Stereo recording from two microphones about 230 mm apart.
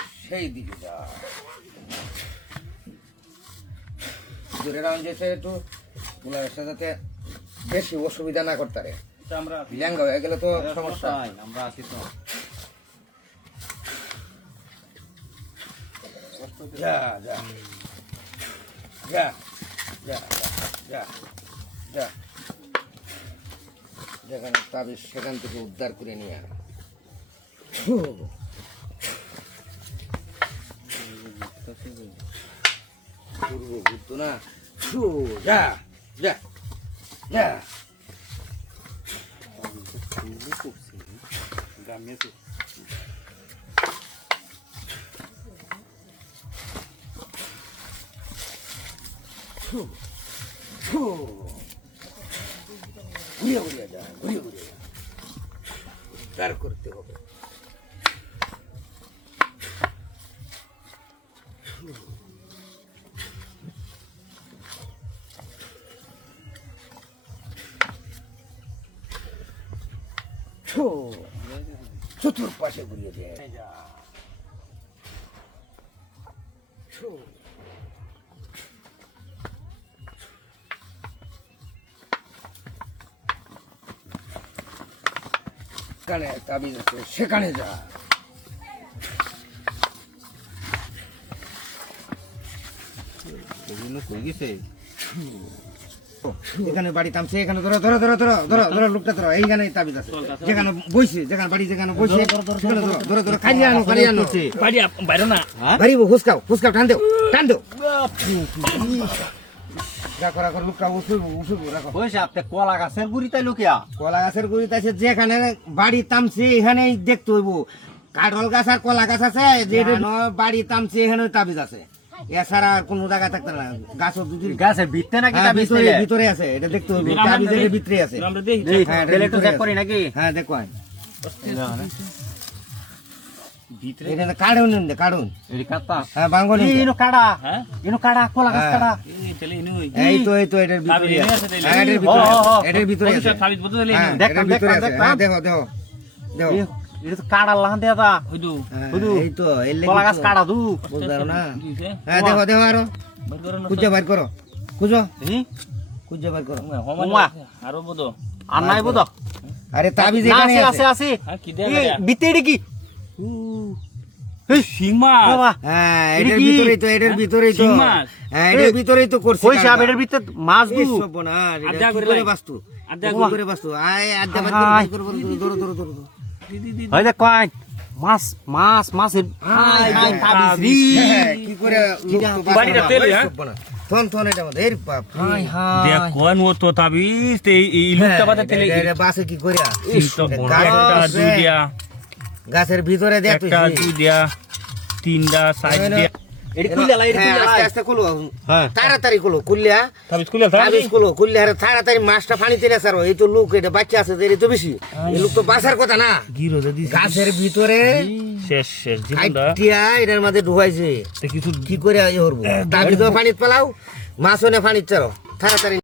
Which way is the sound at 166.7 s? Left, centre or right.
Left.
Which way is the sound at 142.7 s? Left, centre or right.
Left.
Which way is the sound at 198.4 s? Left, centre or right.
Left.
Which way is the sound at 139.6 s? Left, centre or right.
Left.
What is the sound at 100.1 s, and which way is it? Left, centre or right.
Speech, left.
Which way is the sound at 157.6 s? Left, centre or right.
Left.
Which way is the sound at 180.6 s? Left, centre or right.
Left.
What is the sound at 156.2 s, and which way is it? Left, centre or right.
A man's voice, left.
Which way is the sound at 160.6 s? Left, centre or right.
Centre.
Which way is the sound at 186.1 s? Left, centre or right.
Left.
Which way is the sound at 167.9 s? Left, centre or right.
Left.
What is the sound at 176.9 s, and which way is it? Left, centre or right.
A man's voice, centre.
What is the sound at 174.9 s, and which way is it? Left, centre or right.
Speech, left.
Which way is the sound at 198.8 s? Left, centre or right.
Left.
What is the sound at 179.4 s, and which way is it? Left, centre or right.
Speech, left.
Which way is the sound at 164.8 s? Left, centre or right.
Left.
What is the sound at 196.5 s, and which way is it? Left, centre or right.
Speech, left.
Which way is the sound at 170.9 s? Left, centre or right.
Left.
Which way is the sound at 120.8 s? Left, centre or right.
Left.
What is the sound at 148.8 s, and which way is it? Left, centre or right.
A man's voice, left.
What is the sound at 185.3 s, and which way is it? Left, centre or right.
Speech, centre.